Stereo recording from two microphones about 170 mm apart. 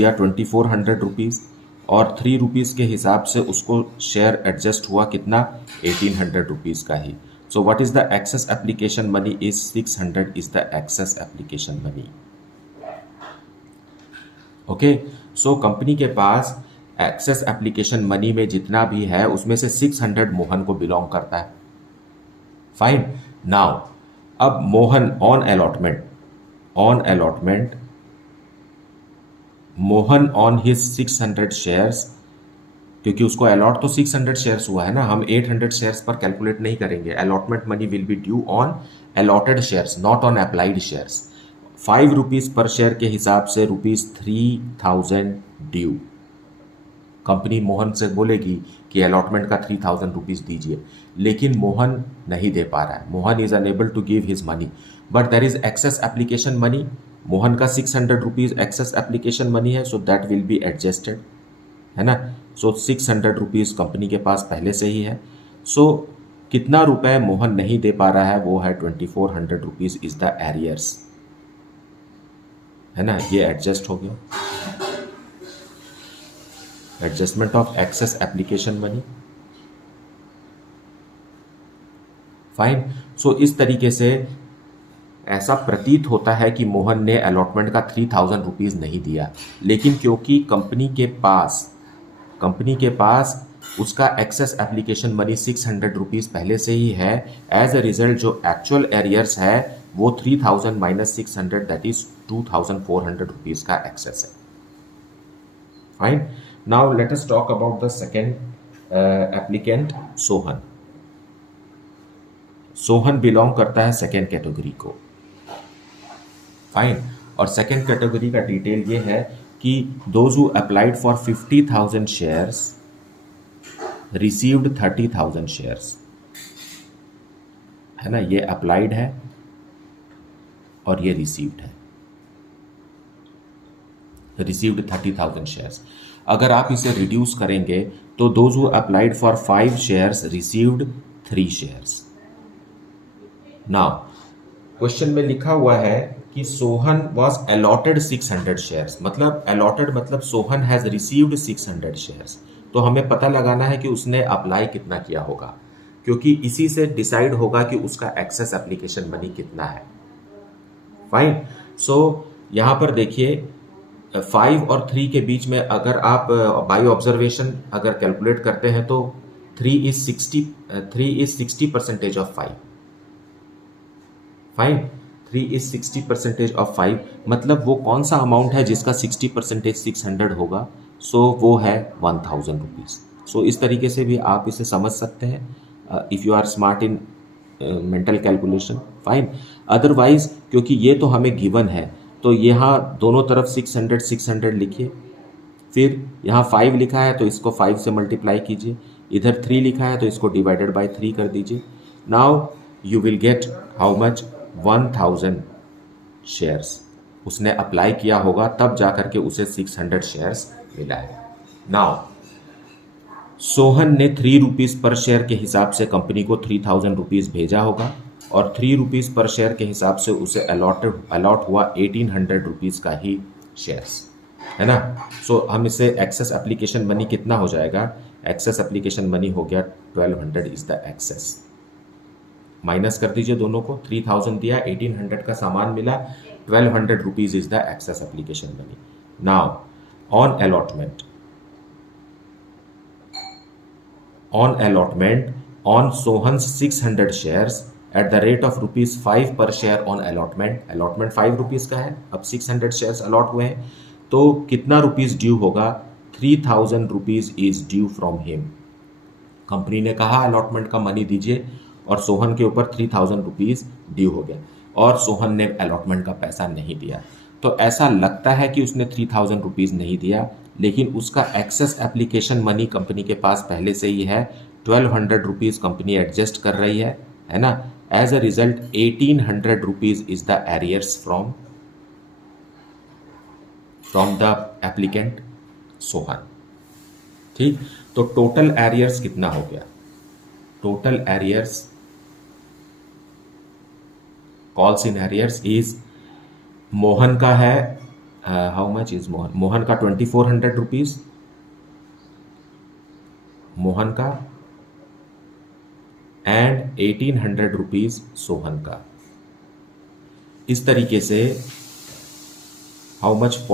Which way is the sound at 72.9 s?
35° right (ahead or behind).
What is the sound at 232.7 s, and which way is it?
Speech, 35° right (ahead or behind).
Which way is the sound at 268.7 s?
35° right (ahead or behind).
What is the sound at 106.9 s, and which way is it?
Speech, 50° right (ahead or behind).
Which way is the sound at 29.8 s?
40° right (ahead or behind).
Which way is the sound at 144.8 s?
30° right (ahead or behind).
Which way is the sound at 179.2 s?
35° right (ahead or behind).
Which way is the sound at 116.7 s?
30° right (ahead or behind).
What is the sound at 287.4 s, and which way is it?
Speech, 35° right (ahead or behind).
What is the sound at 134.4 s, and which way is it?
Speech, 45° right (ahead or behind).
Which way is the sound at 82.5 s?
30° right (ahead or behind).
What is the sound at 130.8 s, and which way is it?
Speech, 50° right (ahead or behind).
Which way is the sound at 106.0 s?
25° right (ahead or behind).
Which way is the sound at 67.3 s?
35° right (ahead or behind).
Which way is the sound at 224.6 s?
35° right (ahead or behind).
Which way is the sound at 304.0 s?
35° right (ahead or behind).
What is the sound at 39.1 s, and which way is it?
Speech, 30° right (ahead or behind).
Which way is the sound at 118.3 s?
40° right (ahead or behind).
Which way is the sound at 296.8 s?
35° right (ahead or behind).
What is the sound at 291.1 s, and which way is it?
Speech, 35° right (ahead or behind).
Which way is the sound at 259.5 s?
35° right (ahead or behind).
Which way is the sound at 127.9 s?
50° right (ahead or behind).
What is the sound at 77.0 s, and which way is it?
Speech, 35° right (ahead or behind).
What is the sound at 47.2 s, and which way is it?
Speech, 30° right (ahead or behind).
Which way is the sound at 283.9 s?
40° right (ahead or behind).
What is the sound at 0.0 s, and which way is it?
Speech, 35° right (ahead or behind).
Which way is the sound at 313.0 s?
35° right (ahead or behind).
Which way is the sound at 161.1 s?
25° right (ahead or behind).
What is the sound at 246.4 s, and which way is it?
Speech, 35° right (ahead or behind).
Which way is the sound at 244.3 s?
40° right (ahead or behind).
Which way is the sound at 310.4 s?
35° right (ahead or behind).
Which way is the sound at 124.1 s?
50° right (ahead or behind).